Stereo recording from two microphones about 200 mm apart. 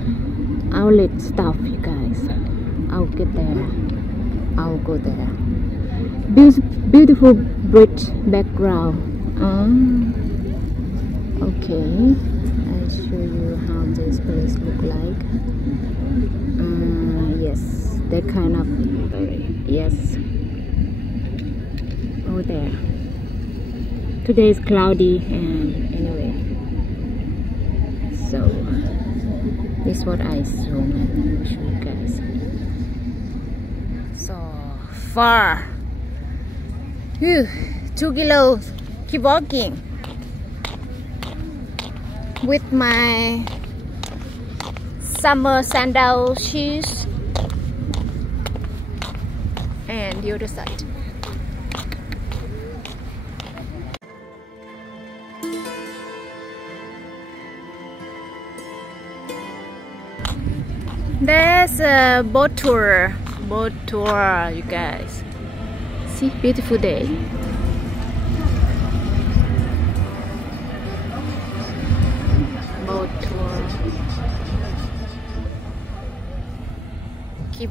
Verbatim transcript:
outlet stuff, you guys. I'll get there. I'll go there. Beautiful bridge background. Um, okay, I'll show you how this place look like. Uh, yes, that kind of uh, yes. Oh, there. Today is cloudy, and anyway, so this is what I saw, and I'll show you guys. So far. Whew, two kilos. Keep walking with my summer sandal shoes, and the other side. There's a boat tour, boat tour, you guys. See, beautiful day. Boat tour. Keep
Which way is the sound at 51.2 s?
5° left (ahead or behind).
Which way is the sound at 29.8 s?
10° left (ahead or behind).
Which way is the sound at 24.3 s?
10° left (ahead or behind).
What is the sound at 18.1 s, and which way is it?
Speech, 10° left (ahead or behind).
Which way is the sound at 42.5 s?
15° left (ahead or behind).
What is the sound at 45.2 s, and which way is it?
A woman's voice, 10° left (ahead or behind).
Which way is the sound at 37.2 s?
15° left (ahead or behind).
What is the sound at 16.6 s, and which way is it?
Vehicle, 10° left (ahead or behind).